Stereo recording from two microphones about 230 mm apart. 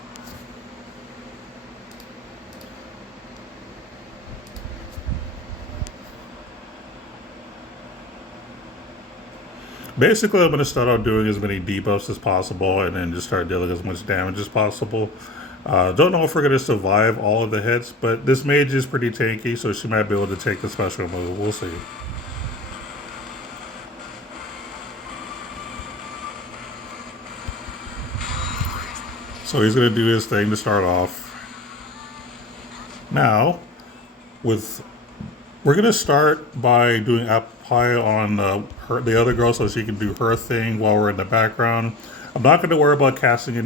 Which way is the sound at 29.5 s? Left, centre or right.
Centre.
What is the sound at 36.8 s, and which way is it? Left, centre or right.
Speech, centre.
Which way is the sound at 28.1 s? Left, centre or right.
Centre.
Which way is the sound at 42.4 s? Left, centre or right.
Centre.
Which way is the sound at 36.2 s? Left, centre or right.
Left.